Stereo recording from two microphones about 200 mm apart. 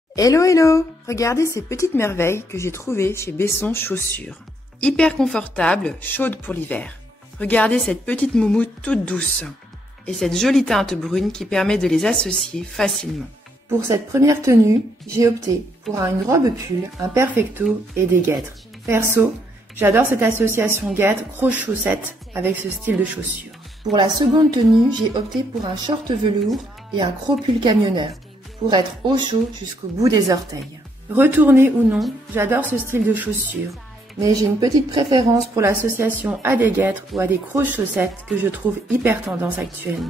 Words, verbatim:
Hello hello! Regardez ces petites merveilles que j'ai trouvées chez Besson Chaussures. Hyper confortable, chaude pour l'hiver. Regardez cette petite moumoute toute douce. Et cette jolie teinte brune qui permet de les associer facilement. Pour cette première tenue, j'ai opté pour une robe pull, un perfecto et des guêtres. Perso, j'adore cette association guêtres croche chaussettes avec ce style de chaussures. Pour la seconde tenue, j'ai opté pour un short velours et un gros pull camionneur, pour être au chaud jusqu'au bout des orteils. Retourné ou non, j'adore ce style de chaussures, mais j'ai une petite préférence pour l'association à des guêtres ou à des croches chaussettes que je trouve hyper tendance actuellement.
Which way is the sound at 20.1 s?
10° right (ahead or behind).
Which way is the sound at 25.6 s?
20° right (ahead or behind).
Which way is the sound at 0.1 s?
15° left (ahead or behind).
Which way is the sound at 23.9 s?
25° right (ahead or behind).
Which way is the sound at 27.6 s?
20° right (ahead or behind).